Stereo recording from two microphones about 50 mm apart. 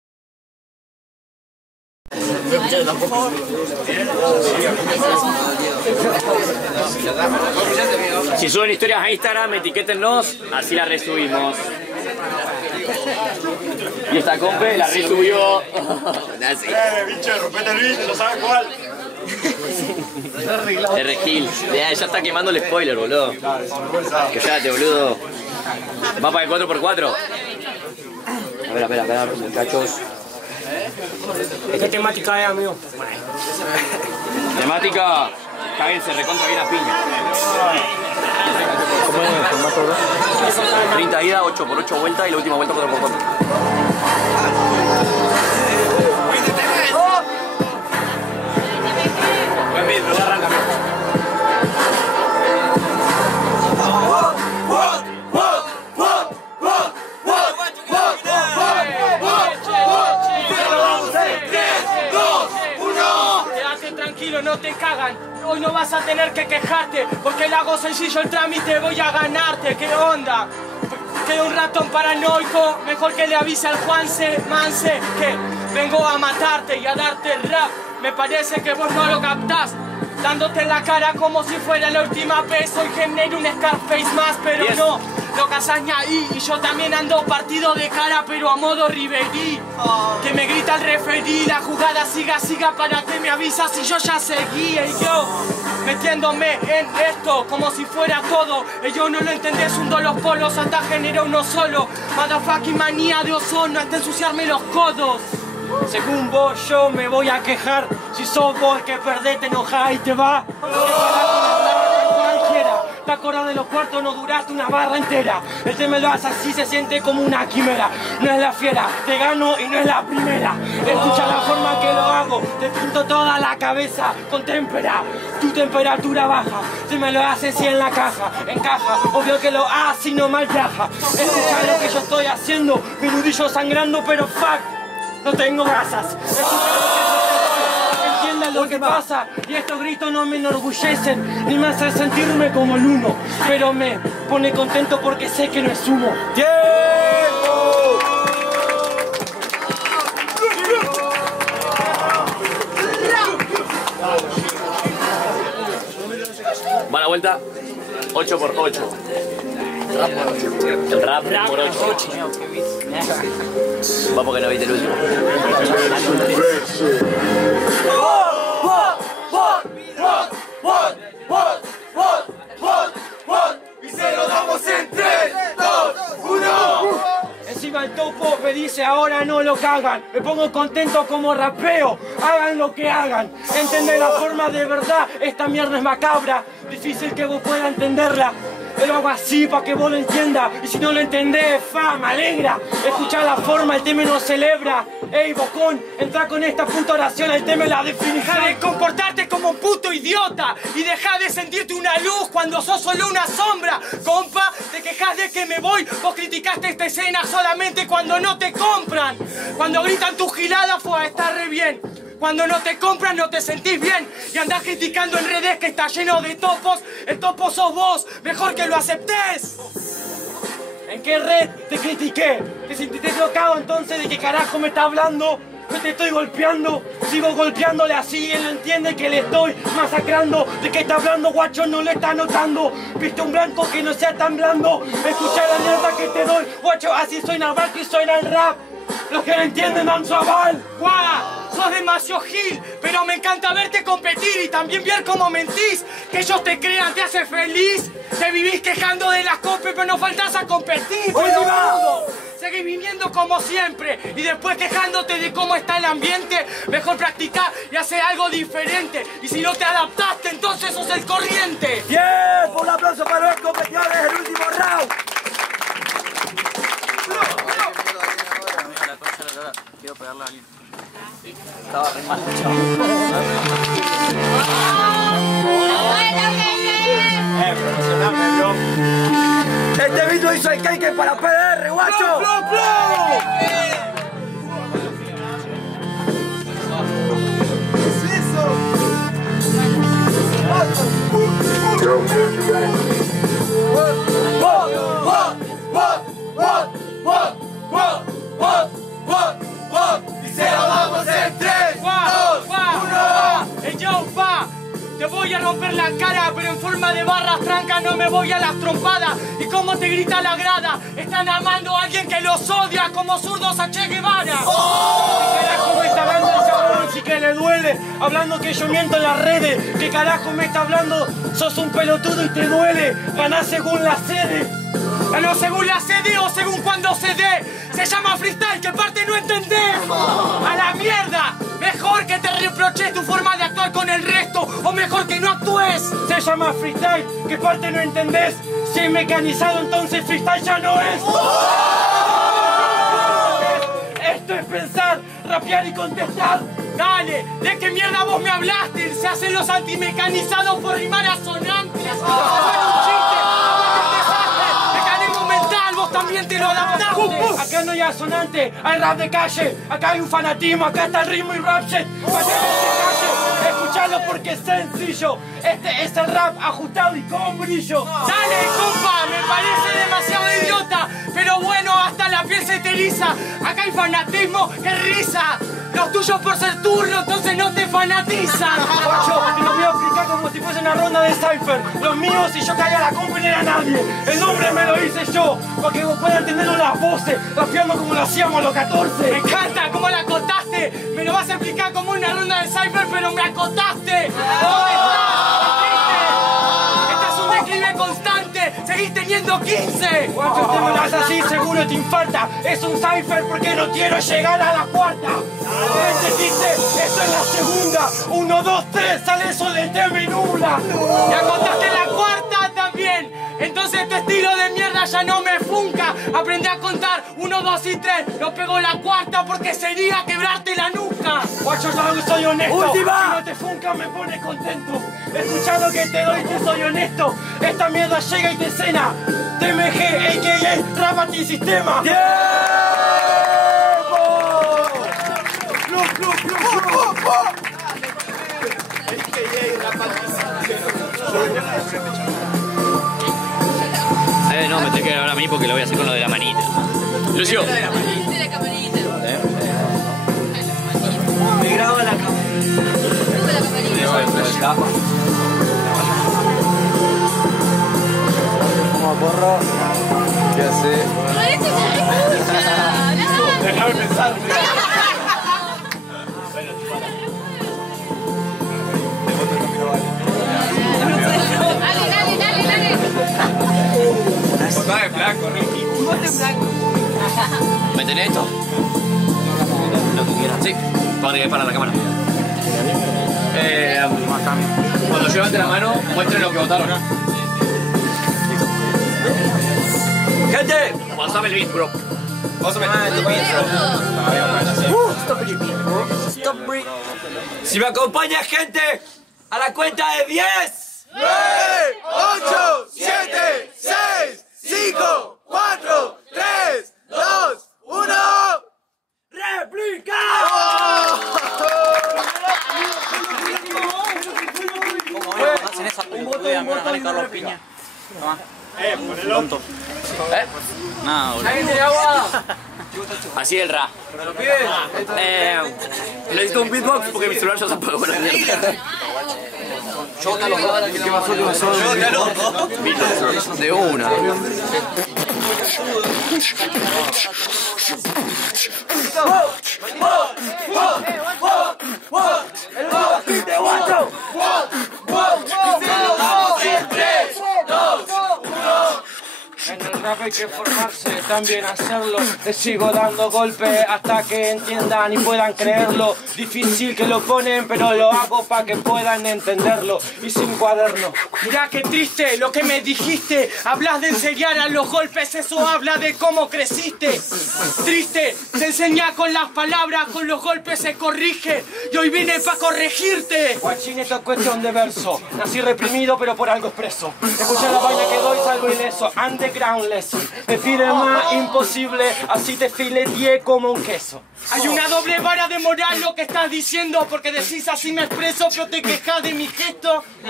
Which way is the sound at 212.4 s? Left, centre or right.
Centre.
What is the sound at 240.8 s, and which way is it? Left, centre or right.
Speech, left.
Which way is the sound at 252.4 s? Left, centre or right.
Centre.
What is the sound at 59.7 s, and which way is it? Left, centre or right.
Music, centre.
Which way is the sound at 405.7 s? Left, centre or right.
Left.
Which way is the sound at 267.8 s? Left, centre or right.
Centre.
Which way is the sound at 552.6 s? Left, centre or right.
Centre.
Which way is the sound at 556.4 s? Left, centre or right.
Centre.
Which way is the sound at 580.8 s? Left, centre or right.
Centre.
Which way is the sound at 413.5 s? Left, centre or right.
Centre.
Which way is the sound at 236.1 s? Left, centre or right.
Centre.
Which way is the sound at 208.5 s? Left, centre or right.
Right.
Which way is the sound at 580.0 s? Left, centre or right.
Left.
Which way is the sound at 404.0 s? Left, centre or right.
Centre.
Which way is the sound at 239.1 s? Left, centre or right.
Centre.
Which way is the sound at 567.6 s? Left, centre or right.
Centre.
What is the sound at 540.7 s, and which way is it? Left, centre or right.
Crowd, left.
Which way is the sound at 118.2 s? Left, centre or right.
Centre.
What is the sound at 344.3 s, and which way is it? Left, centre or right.
Speech, centre.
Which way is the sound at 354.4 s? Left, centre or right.
Centre.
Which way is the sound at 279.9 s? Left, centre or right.
Left.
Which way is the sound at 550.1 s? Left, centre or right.
Left.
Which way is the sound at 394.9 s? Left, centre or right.
Left.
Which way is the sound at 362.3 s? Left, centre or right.
Left.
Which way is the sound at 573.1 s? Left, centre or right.
Centre.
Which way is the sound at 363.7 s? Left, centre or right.
Centre.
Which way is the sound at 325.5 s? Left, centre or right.
Left.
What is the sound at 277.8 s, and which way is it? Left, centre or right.
Music, centre.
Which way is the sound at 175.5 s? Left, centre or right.
Centre.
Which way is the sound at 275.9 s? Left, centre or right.
Centre.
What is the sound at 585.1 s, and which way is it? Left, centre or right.
Speech, centre.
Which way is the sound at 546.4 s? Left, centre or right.
Centre.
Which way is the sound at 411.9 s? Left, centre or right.
Centre.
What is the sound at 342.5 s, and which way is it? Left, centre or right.
Crowd, centre.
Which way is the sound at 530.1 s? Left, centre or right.
Centre.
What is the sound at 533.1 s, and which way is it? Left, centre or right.
Speech, left.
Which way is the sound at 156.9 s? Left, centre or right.
Left.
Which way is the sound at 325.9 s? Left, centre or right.
Centre.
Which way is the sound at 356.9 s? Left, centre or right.
Centre.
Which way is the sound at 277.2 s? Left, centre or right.
Centre.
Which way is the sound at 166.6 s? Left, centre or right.
Centre.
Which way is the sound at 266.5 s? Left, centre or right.
Centre.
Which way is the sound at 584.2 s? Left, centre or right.
Left.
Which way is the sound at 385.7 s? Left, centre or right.
Centre.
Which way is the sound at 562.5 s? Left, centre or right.
Centre.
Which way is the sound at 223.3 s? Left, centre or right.
Centre.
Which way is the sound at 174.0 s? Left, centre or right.
Left.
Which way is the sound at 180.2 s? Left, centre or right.
Centre.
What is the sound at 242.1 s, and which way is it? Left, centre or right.
Speech, centre.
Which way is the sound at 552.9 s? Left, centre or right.
Left.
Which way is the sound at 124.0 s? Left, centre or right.
Centre.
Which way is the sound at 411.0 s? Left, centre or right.
Centre.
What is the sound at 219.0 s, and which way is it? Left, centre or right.
Speech, right.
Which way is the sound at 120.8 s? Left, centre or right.
Centre.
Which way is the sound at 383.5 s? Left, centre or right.
Centre.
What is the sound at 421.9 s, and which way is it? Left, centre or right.
Speech, centre.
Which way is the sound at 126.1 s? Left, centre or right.
Left.